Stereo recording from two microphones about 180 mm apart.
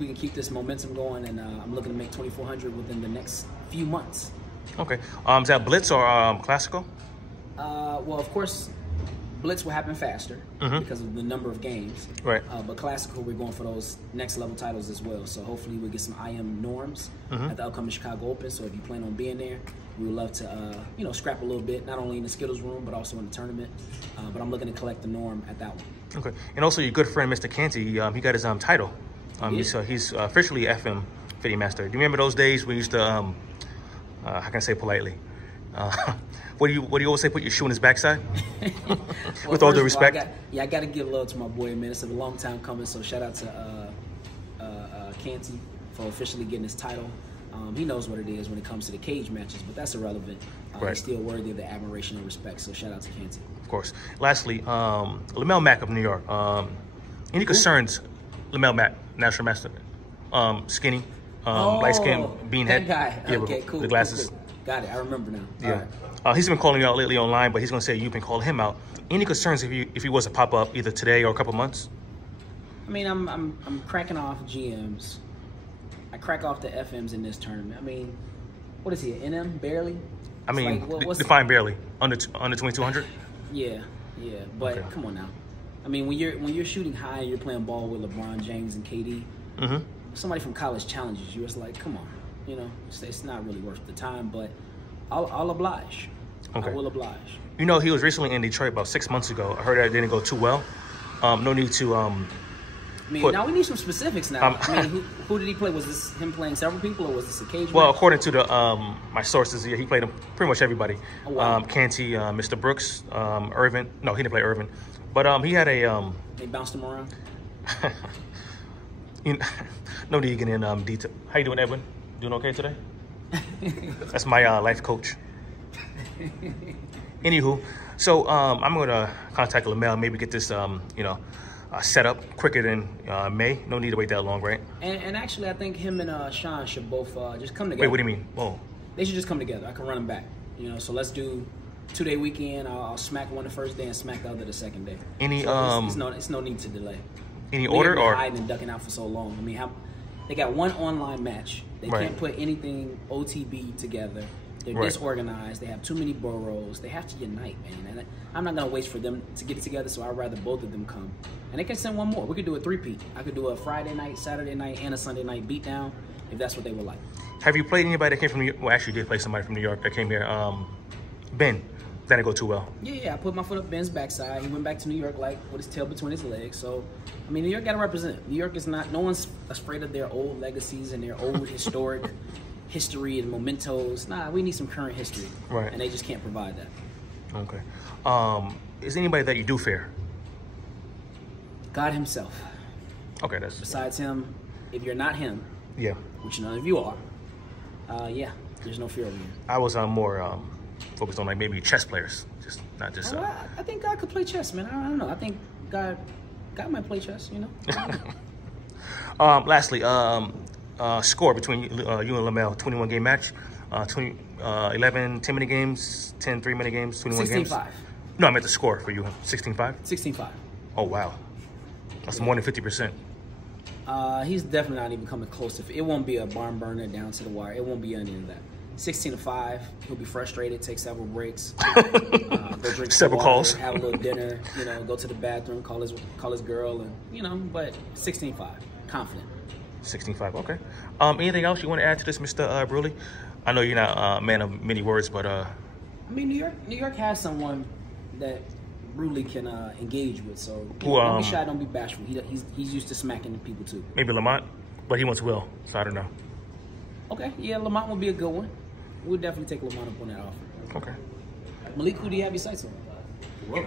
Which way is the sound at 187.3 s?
15° right (ahead or behind).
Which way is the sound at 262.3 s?
70° right (ahead or behind).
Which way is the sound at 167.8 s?
10° right (ahead or behind).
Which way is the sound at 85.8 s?
5° right (ahead or behind).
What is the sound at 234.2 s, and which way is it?
Speech, 5° right (ahead or behind).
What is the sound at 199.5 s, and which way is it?
A man's voice, 15° right (ahead or behind).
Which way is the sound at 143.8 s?
Centre (ahead or behind).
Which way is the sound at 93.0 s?
Centre (ahead or behind).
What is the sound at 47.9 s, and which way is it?
A man's voice, 5° right (ahead or behind).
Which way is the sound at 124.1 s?
5° right (ahead or behind).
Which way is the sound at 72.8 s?
Centre (ahead or behind).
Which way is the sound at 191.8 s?
5° right (ahead or behind).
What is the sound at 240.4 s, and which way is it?
Speech, 15° right (ahead or behind).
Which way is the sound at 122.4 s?
35° right (ahead or behind).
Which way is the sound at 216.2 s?
10° right (ahead or behind).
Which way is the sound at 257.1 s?
5° right (ahead or behind).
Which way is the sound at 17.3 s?
10° right (ahead or behind).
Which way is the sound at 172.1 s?
5° right (ahead or behind).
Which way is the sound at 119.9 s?
5° right (ahead or behind).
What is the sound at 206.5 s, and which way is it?
A woman's voice, centre (ahead or behind).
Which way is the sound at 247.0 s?
5° right (ahead or behind).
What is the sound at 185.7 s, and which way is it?
Speech, centre (ahead or behind).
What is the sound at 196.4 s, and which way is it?
A woman's voice, centre (ahead or behind).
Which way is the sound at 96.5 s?
Centre (ahead or behind).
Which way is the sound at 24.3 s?
Centre (ahead or behind).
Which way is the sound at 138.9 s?
Centre (ahead or behind).